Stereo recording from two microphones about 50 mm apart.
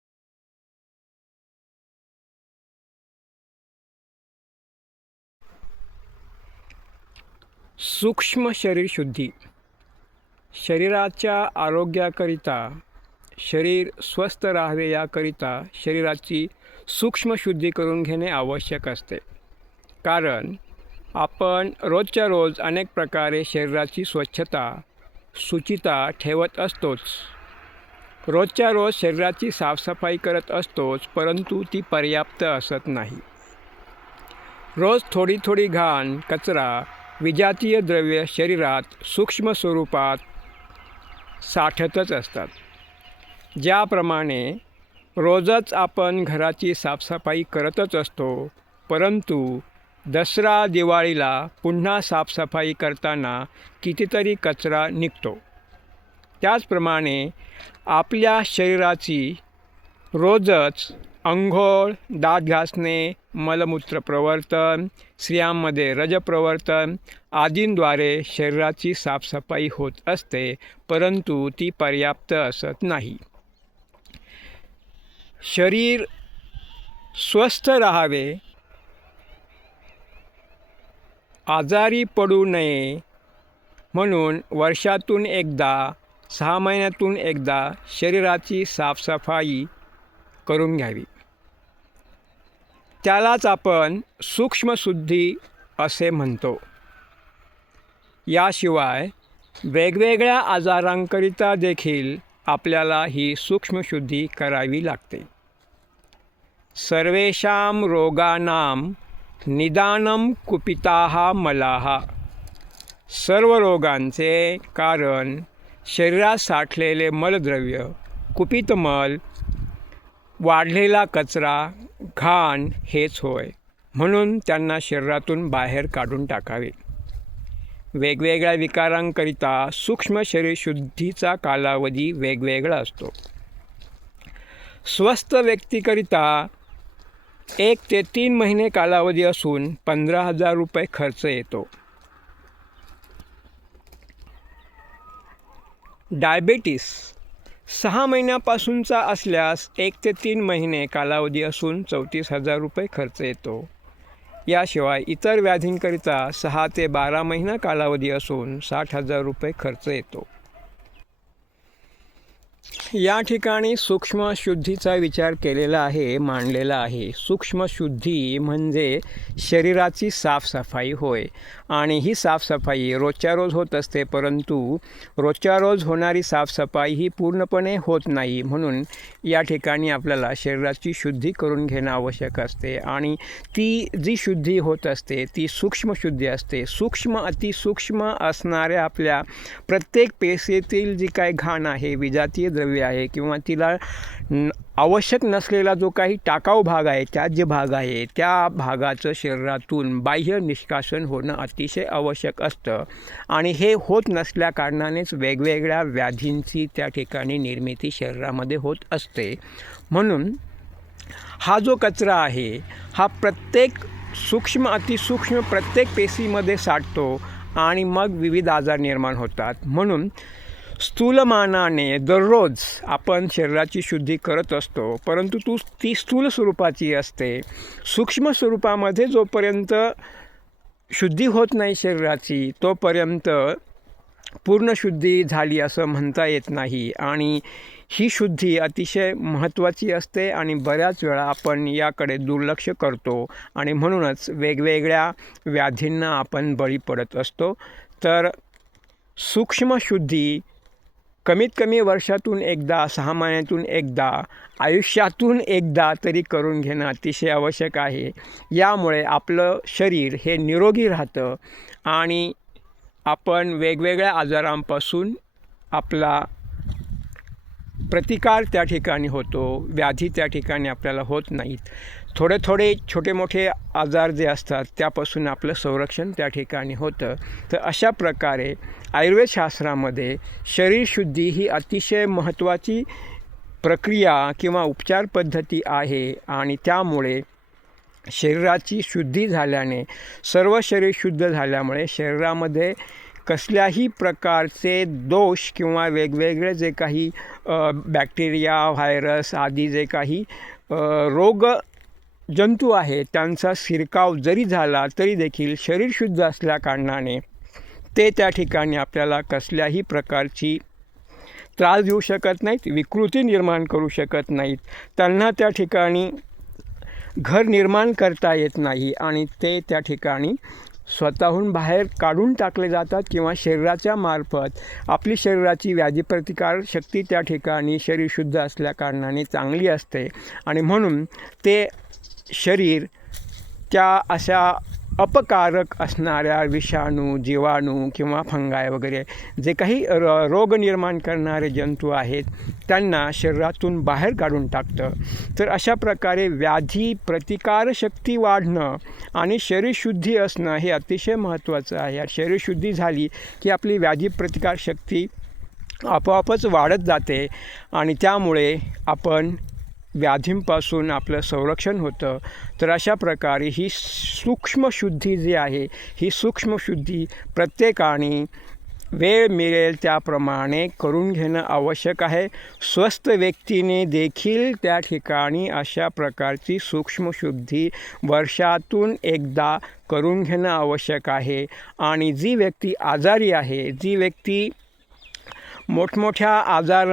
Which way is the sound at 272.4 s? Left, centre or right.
Centre.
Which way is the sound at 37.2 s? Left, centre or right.
Right.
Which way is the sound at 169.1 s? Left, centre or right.
Left.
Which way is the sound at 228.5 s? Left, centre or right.
Left.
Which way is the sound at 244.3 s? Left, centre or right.
Left.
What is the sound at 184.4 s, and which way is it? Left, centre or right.
Speech, left.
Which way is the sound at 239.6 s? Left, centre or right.
Left.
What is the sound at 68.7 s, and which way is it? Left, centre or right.
Speech, centre.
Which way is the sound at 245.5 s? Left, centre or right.
Left.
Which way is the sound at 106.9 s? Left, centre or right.
Right.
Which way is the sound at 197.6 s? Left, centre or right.
Centre.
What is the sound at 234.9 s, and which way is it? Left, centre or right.
Speech, left.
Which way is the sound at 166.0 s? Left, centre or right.
Centre.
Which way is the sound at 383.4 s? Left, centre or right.
Left.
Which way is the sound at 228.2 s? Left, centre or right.
Left.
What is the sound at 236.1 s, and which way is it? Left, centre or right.
Speech, centre.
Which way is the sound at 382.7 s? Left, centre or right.
Left.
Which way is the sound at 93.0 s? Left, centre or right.
Right.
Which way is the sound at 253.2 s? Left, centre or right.
Centre.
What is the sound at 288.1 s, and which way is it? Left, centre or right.
Speech, centre.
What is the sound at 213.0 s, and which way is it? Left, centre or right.
Speech, centre.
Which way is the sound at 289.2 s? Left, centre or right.
Left.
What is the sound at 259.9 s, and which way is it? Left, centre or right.
Speech, left.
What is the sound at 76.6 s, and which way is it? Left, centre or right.
Bleat, centre.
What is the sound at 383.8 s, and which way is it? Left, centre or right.
Speech, centre.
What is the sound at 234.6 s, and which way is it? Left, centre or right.
Speech, centre.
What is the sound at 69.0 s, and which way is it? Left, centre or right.
Speech, centre.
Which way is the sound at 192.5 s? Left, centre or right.
Left.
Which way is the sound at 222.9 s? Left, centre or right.
Centre.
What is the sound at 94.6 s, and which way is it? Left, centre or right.
Speech, right.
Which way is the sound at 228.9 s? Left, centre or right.
Centre.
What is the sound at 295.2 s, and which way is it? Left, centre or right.
Speech, centre.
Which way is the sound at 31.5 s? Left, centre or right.
Centre.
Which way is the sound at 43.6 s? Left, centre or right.
Right.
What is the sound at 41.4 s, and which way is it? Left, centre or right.
Speech, right.